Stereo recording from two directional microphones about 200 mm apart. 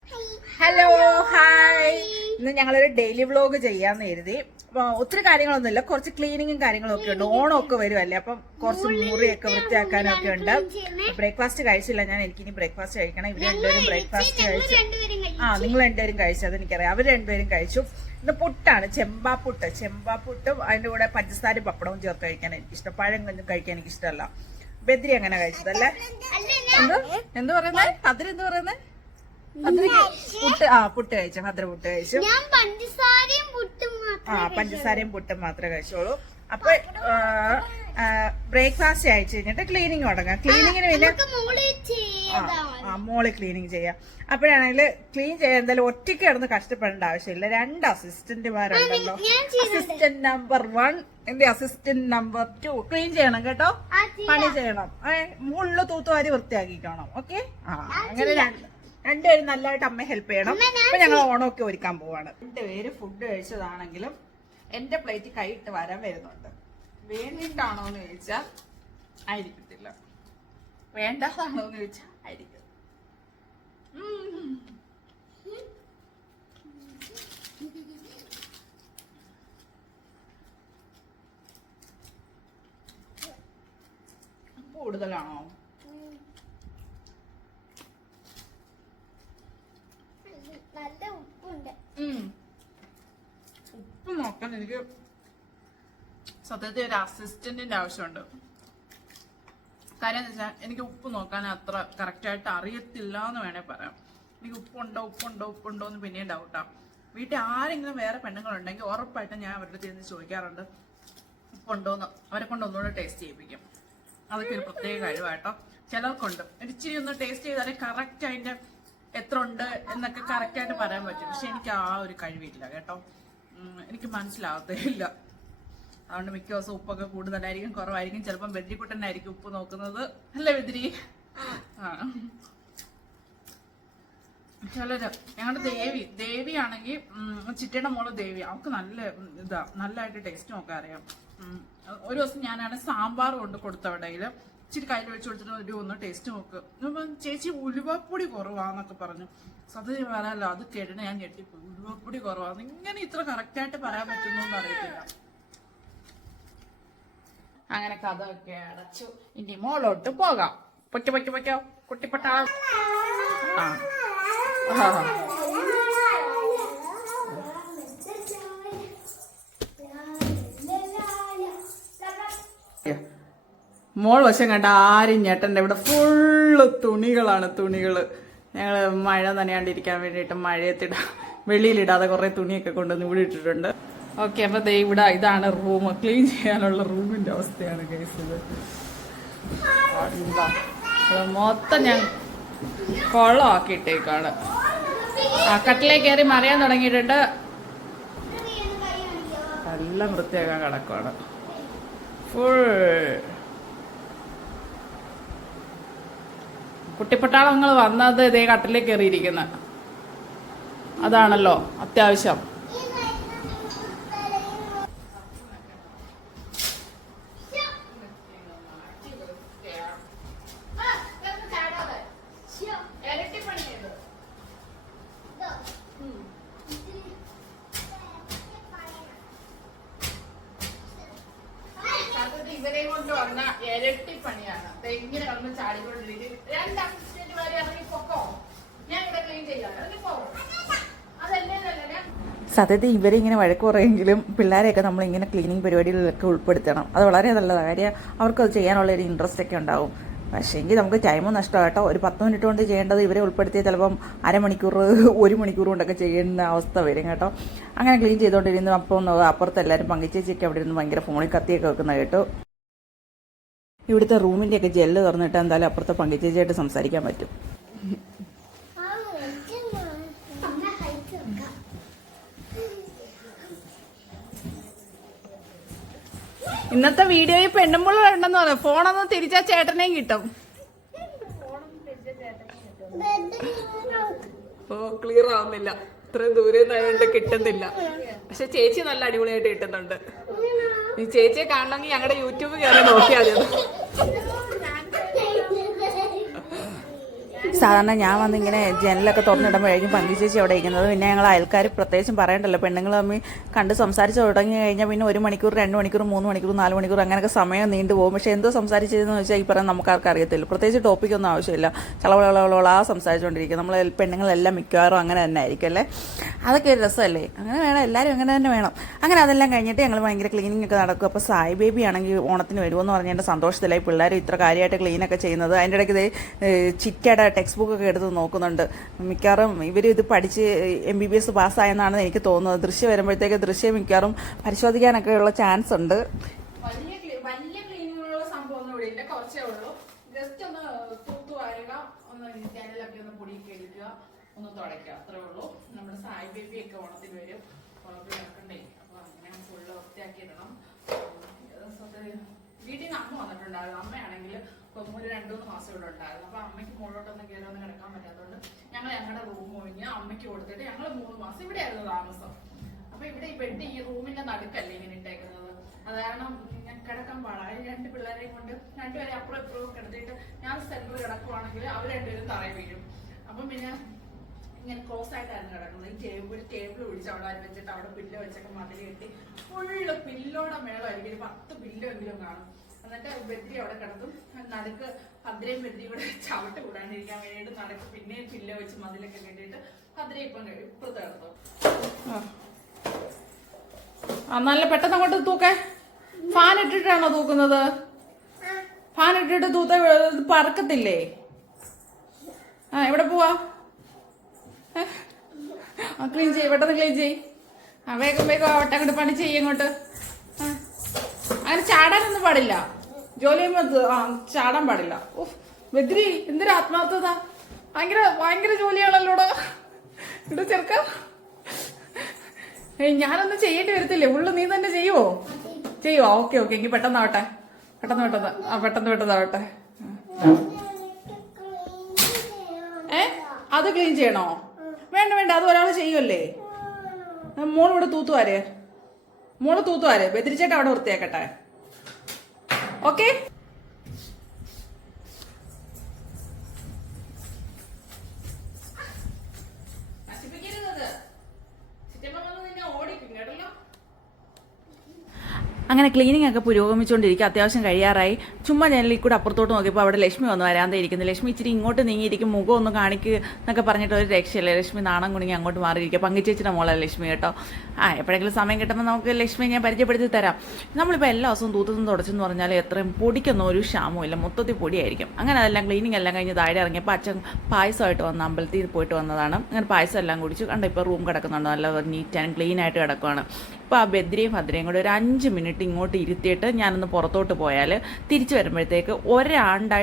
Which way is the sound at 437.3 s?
5° right (ahead or behind).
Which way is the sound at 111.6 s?
5° left (ahead or behind).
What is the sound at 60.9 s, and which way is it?
A woman's voice, centre (ahead or behind).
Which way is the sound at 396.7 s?
5° right (ahead or behind).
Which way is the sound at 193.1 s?
Centre (ahead or behind).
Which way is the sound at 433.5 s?
Centre (ahead or behind).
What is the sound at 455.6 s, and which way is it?
Speech, 10° right (ahead or behind).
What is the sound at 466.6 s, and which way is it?
Speech, 5° right (ahead or behind).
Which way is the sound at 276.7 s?
10° right (ahead or behind).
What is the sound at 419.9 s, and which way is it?
A woman's voice, 10° right (ahead or behind).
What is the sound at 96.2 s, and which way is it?
A woman's voice, centre (ahead or behind).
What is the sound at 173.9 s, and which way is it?
A woman's voice, 5° right (ahead or behind).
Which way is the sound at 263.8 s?
20° right (ahead or behind).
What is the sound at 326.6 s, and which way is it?
A woman's voice, 5° right (ahead or behind).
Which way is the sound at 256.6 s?
10° right (ahead or behind).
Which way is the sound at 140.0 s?
5° left (ahead or behind).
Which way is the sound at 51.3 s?
10° left (ahead or behind).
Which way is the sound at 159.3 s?
15° right (ahead or behind).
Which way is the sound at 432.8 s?
Centre (ahead or behind).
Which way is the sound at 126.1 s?
5° left (ahead or behind).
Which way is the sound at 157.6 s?
Centre (ahead or behind).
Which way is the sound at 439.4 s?
Centre (ahead or behind).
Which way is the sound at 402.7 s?
5° right (ahead or behind).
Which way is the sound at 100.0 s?
Centre (ahead or behind).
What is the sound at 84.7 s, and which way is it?
Speech, centre (ahead or behind).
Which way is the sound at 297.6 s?
10° right (ahead or behind).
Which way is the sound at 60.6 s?
20° right (ahead or behind).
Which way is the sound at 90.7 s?
15° right (ahead or behind).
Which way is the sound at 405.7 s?
10° right (ahead or behind).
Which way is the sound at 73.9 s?
Centre (ahead or behind).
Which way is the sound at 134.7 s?
5° left (ahead or behind).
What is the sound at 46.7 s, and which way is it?
A woman's voice, 10° right (ahead or behind).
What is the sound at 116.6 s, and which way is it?
A man's voice, 5° left (ahead or behind).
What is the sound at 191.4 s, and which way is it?
Speech, centre (ahead or behind).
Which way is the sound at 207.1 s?
5° right (ahead or behind).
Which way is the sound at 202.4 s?
5° right (ahead or behind).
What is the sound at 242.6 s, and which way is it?
A woman's voice, 10° right (ahead or behind).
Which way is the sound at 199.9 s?
15° right (ahead or behind).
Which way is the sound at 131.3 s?
20° right (ahead or behind).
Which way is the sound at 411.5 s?
5° right (ahead or behind).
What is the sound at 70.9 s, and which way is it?
A woman's voice, 5° left (ahead or behind).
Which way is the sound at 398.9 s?
10° right (ahead or behind).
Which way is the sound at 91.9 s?
Centre (ahead or behind).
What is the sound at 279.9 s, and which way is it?
A woman's voice, centre (ahead or behind).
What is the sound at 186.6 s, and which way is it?
Speech, 5° left (ahead or behind).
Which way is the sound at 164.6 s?
5° right (ahead or behind).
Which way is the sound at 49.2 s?
25° right (ahead or behind).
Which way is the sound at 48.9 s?
5° right (ahead or behind).